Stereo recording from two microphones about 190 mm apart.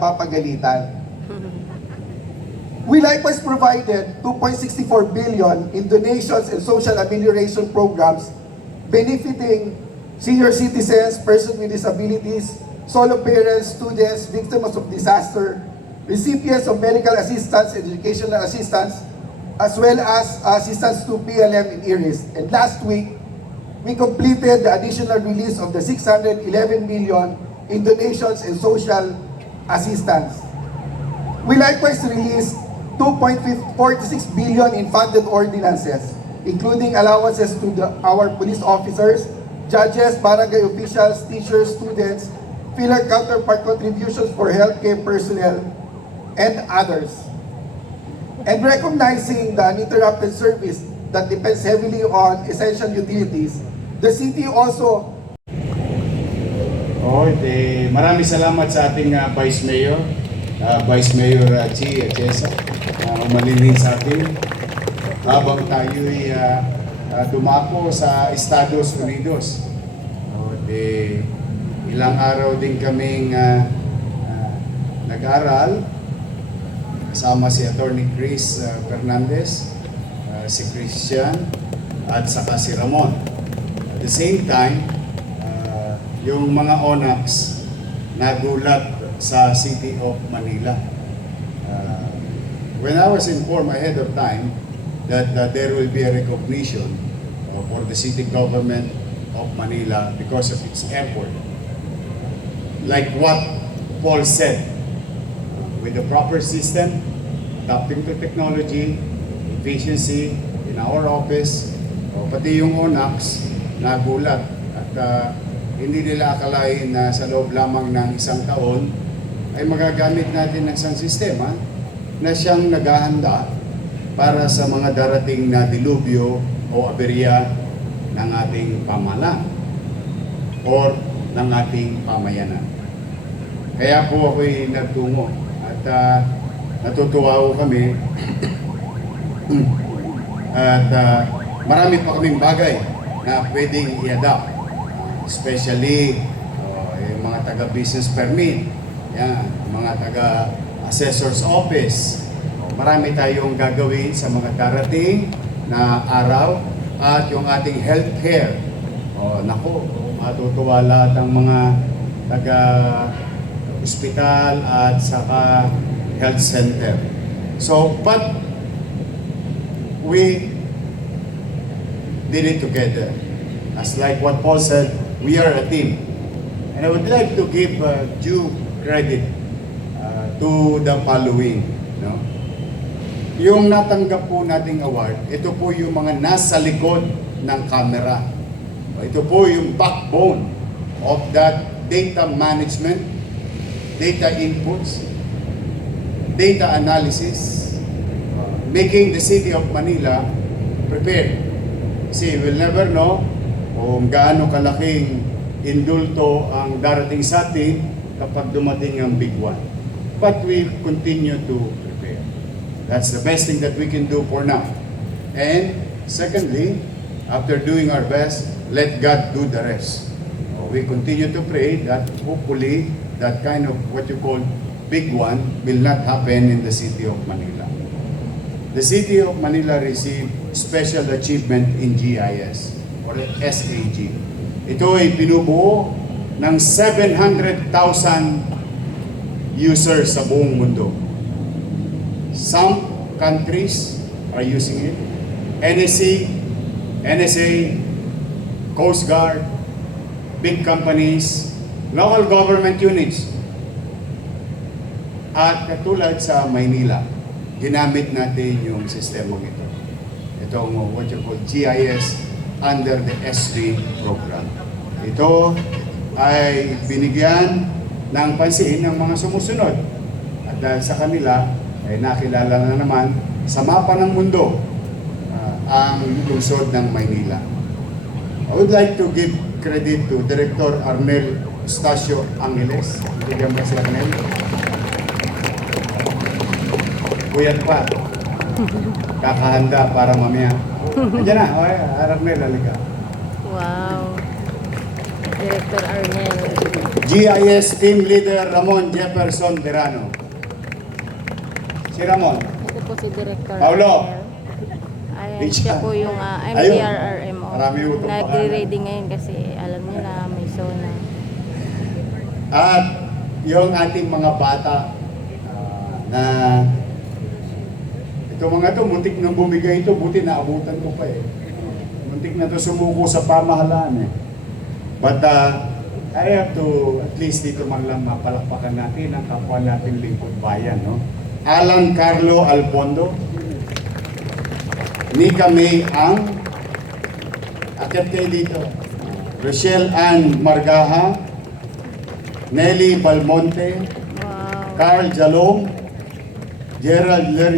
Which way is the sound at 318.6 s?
55° right (ahead or behind).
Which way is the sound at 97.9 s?
55° right (ahead or behind).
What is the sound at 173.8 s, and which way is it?
A man's voice, 55° right (ahead or behind).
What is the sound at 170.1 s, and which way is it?
Speech, 55° right (ahead or behind).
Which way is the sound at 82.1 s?
55° right (ahead or behind).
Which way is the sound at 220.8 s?
60° right (ahead or behind).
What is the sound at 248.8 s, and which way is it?
A man's voice, 55° right (ahead or behind).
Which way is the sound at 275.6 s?
55° right (ahead or behind).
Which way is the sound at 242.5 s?
55° right (ahead or behind).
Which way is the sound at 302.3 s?
45° left (ahead or behind).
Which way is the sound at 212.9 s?
55° right (ahead or behind).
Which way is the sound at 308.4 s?
Centre (ahead or behind).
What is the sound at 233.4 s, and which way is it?
A woman's voice, 55° right (ahead or behind).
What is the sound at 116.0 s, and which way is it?
A man's voice, 55° right (ahead or behind).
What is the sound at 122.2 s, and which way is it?
A man's voice, 55° right (ahead or behind).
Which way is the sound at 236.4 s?
55° right (ahead or behind).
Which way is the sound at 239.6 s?
55° right (ahead or behind).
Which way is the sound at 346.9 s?
55° right (ahead or behind).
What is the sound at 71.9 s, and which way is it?
Speech, 55° right (ahead or behind).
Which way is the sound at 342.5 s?
55° right (ahead or behind).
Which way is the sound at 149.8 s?
55° right (ahead or behind).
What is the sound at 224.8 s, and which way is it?
A man's voice, 50° right (ahead or behind).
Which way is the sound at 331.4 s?
55° right (ahead or behind).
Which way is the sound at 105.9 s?
55° right (ahead or behind).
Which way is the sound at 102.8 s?
55° right (ahead or behind).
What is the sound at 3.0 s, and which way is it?
A man's voice, 20° right (ahead or behind).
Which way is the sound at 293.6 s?
5° left (ahead or behind).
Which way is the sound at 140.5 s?
55° right (ahead or behind).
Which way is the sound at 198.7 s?
55° right (ahead or behind).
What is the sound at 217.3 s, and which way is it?
A man's voice, 55° right (ahead or behind).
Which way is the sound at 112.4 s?
55° right (ahead or behind).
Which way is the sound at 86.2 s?
55° right (ahead or behind).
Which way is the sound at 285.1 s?
55° left (ahead or behind).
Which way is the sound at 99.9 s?
55° right (ahead or behind).